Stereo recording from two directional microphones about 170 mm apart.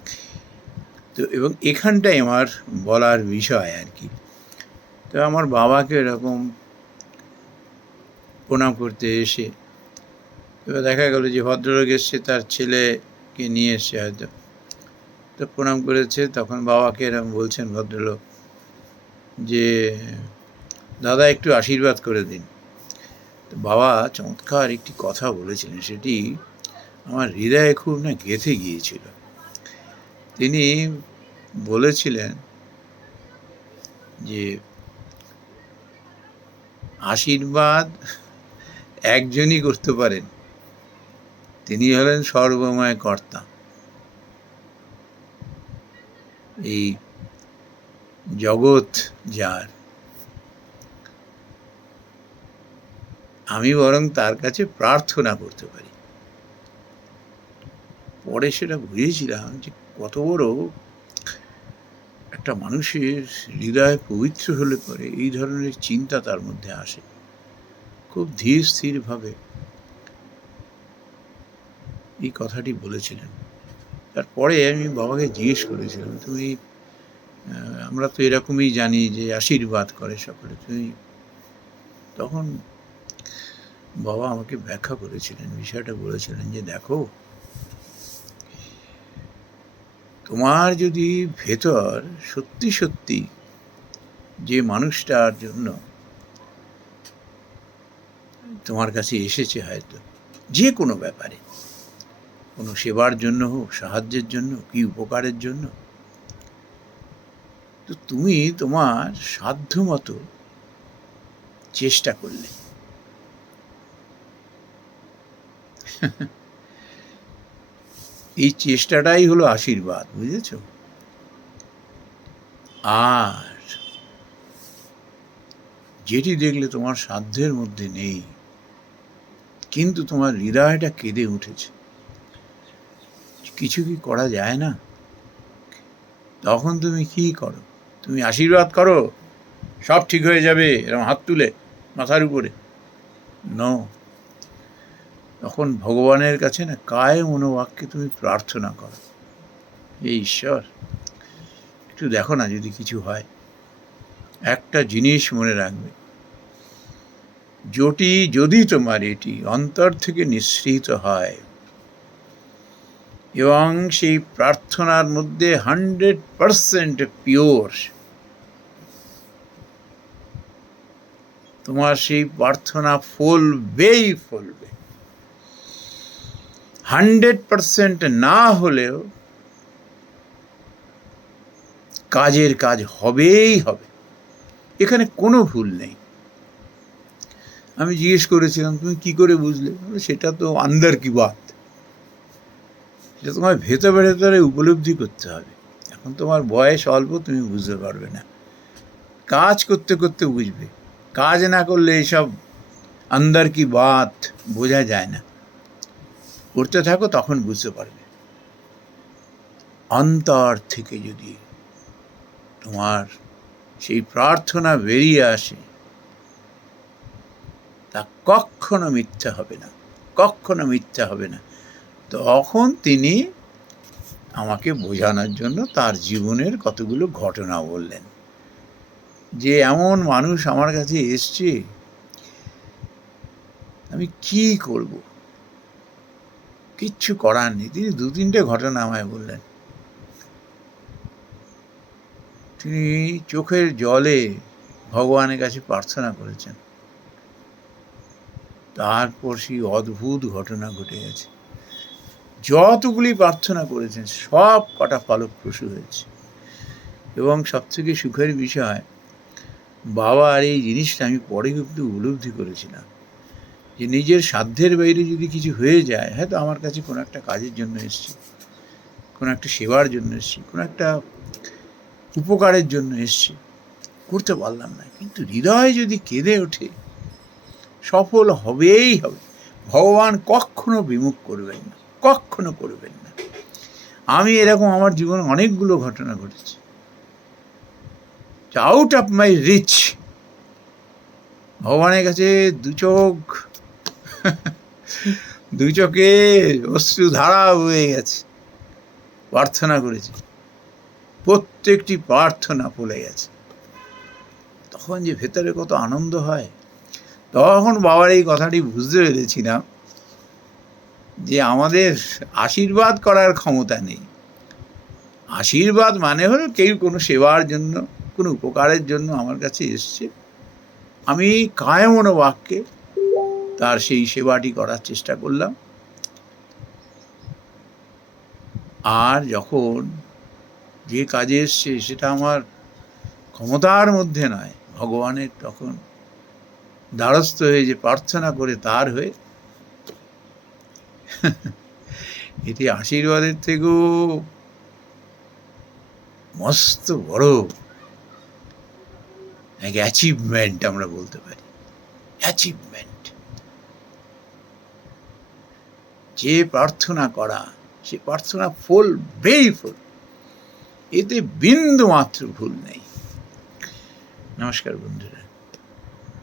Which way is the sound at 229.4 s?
10° left (ahead or behind).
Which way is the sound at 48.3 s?
15° left (ahead or behind).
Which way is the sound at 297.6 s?
15° left (ahead or behind).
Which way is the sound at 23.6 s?
10° left (ahead or behind).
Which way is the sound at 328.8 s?
10° left (ahead or behind).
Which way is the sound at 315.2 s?
10° left (ahead or behind).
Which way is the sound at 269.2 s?
10° left (ahead or behind).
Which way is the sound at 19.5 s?
10° left (ahead or behind).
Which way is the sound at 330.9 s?
15° left (ahead or behind).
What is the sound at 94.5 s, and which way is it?
Speech, 5° left (ahead or behind).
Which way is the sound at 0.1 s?
10° left (ahead or behind).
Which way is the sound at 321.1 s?
10° left (ahead or behind).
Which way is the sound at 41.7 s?
10° left (ahead or behind).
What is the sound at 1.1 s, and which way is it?
Speech, 15° left (ahead or behind).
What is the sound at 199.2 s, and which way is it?
A man's voice, 15° left (ahead or behind).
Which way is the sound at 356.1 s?
15° left (ahead or behind).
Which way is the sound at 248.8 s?
10° left (ahead or behind).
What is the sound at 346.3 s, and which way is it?
Speech, 10° left (ahead or behind).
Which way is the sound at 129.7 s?
15° left (ahead or behind).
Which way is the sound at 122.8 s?
10° left (ahead or behind).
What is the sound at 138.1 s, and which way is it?
Speech, 15° left (ahead or behind).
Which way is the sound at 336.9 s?
15° left (ahead or behind).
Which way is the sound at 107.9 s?
10° left (ahead or behind).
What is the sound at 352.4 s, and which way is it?
A man's voice, 15° left (ahead or behind).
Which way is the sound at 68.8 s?
10° left (ahead or behind).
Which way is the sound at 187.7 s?
10° left (ahead or behind).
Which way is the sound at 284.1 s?
10° left (ahead or behind).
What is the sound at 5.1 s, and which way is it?
Speech, 10° left (ahead or behind).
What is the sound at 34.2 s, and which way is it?
Speech, 10° left (ahead or behind).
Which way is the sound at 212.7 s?
15° left (ahead or behind).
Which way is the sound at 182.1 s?
15° left (ahead or behind).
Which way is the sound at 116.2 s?
10° left (ahead or behind).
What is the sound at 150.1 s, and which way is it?
Speech, 15° left (ahead or behind).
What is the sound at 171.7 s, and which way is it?
Speech, 15° left (ahead or behind).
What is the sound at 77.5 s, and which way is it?
Speech, 10° left (ahead or behind).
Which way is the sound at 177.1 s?
10° left (ahead or behind).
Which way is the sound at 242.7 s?
10° left (ahead or behind).